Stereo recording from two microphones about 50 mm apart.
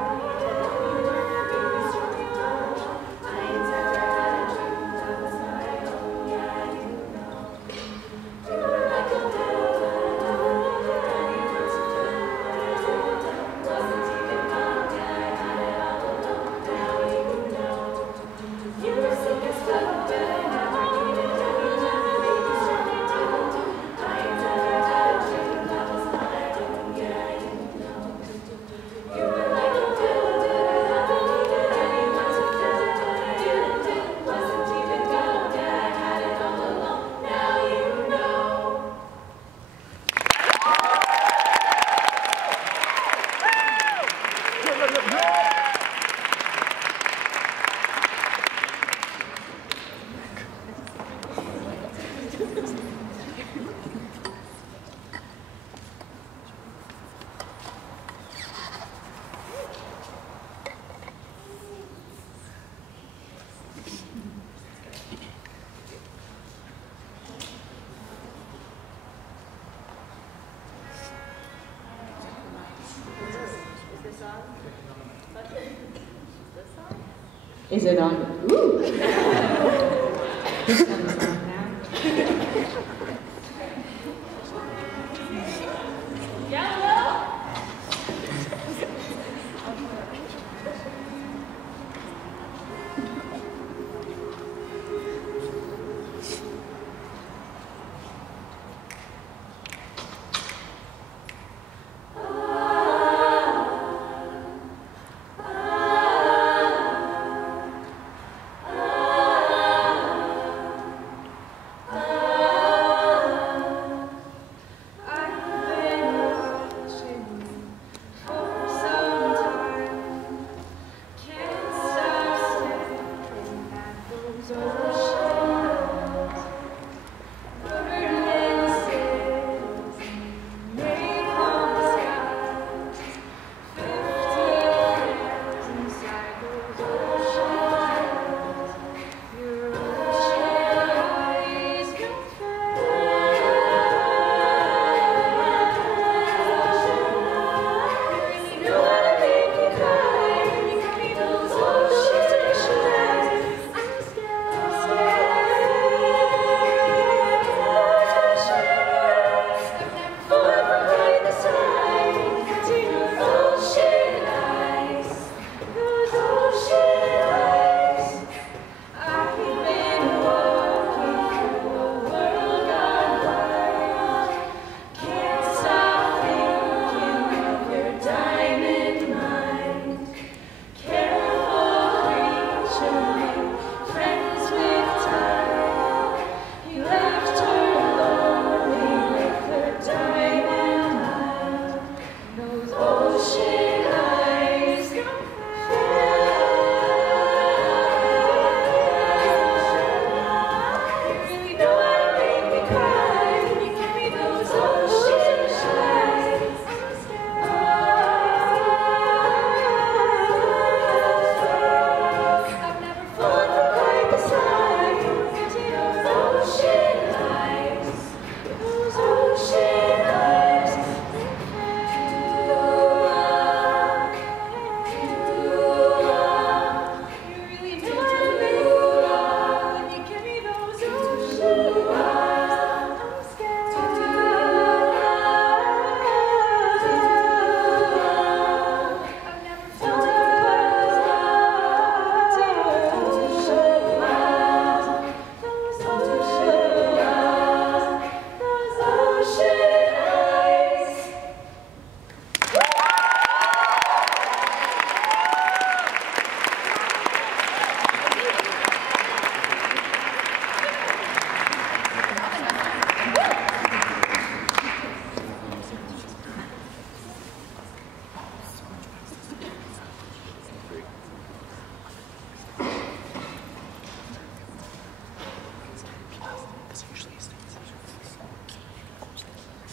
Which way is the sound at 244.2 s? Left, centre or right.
Centre.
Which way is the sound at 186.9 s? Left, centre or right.
Left.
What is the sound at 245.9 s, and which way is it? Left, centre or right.
Choir, left.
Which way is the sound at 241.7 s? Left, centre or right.
Left.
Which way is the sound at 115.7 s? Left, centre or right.
Left.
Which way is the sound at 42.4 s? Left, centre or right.
Left.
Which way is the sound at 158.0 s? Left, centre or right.
Left.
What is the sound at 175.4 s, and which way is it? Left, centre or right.
A capella, left.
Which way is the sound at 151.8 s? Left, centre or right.
Left.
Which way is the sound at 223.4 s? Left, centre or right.
Centre.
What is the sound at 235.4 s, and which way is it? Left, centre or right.
Music, left.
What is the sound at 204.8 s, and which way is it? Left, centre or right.
A capella, left.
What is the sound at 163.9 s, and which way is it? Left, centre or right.
Choir, centre.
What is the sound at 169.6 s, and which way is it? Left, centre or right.
Music, left.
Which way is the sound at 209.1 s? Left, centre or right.
Left.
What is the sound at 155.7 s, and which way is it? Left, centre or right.
Music, left.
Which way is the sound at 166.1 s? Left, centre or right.
Centre.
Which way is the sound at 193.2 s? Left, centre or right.
Left.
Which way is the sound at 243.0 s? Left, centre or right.
Left.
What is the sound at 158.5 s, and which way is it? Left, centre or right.
Music, centre.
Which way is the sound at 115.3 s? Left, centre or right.
Centre.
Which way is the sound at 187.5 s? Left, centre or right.
Centre.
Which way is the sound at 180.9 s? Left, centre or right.
Left.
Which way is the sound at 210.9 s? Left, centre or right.
Centre.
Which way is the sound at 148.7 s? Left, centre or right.
Left.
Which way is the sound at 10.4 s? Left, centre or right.
Centre.